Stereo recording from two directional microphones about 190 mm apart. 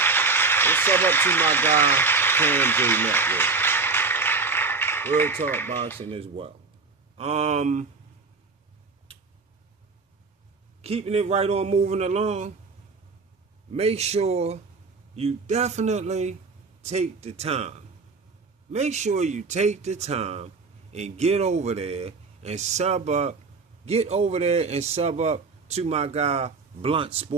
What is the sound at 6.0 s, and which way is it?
A man's voice, 30° right (ahead or behind).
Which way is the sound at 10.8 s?
30° right (ahead or behind).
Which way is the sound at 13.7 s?
35° right (ahead or behind).